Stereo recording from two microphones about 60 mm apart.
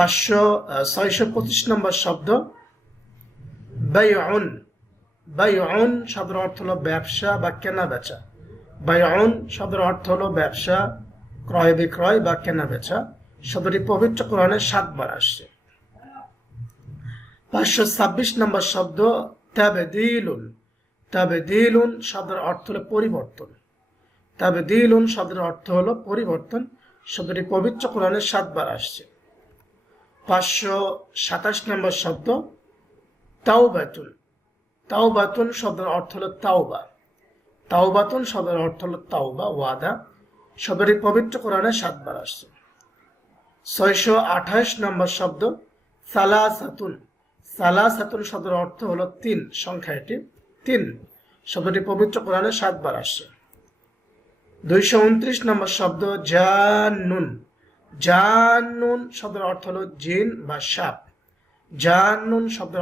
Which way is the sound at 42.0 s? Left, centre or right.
Centre.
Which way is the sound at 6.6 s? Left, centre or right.
Centre.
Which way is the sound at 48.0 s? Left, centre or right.
Left.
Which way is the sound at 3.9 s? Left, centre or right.
Centre.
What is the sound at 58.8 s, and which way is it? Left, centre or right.
Speech, centre.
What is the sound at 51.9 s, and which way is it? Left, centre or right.
Speech, left.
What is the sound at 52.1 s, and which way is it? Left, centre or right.
Speech, centre.